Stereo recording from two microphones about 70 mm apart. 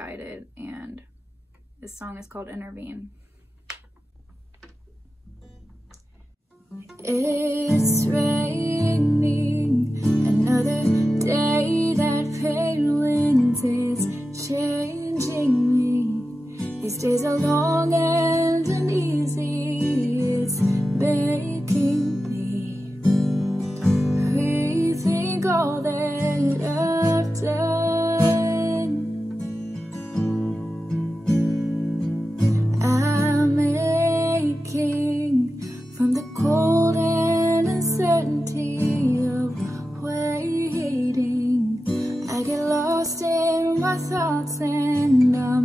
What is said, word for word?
guided, and this song is called Intervene. It's raining, another day that pale wind is changing me. These days are long and uneasy, it's making me rethink all that I've done. I'm aching from the cold and uncertainty of waiting. I get lost in my thoughts and I'm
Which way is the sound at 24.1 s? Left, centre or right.
Right.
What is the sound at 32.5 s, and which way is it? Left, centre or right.
Music, right.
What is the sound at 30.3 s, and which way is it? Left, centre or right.
Music, centre.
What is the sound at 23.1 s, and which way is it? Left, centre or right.
Music, centre.